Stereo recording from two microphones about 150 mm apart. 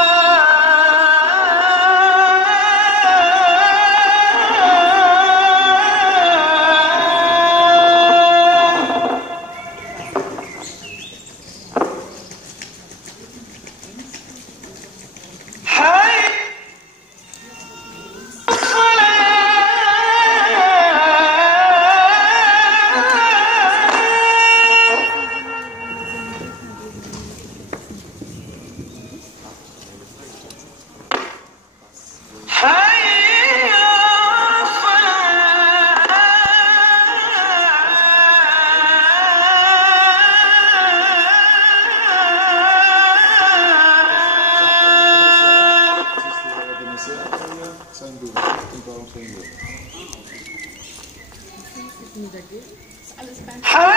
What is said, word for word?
Ist alles beim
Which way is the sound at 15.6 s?
10° right (ahead or behind).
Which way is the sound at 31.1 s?
10° right (ahead or behind).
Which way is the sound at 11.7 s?
10° right (ahead or behind).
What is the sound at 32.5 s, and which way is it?
Music, 10° right (ahead or behind).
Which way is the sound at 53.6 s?
10° right (ahead or behind).